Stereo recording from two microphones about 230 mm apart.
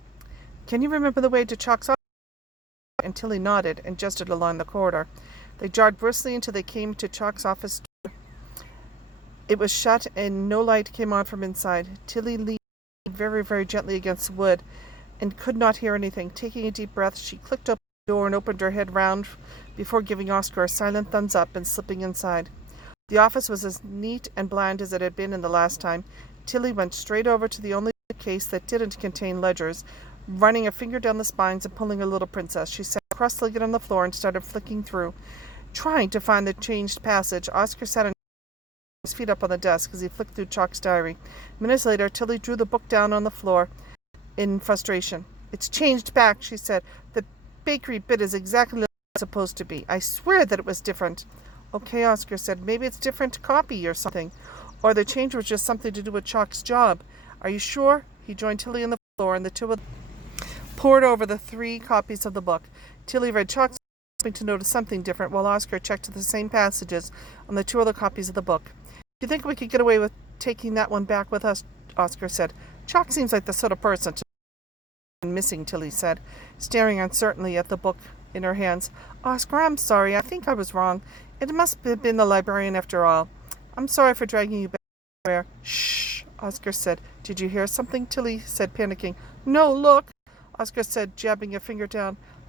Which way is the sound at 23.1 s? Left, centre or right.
Centre.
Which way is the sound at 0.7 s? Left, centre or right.
Centre.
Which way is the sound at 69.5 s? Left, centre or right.
Centre.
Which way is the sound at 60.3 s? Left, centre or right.
Centre.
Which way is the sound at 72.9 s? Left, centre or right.
Centre.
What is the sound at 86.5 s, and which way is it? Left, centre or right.
Speech, centre.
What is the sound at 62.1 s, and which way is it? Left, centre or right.
Speech, centre.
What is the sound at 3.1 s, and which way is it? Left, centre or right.
A woman's voice, centre.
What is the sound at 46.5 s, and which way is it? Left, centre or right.
Speech, centre.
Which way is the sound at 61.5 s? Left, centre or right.
Centre.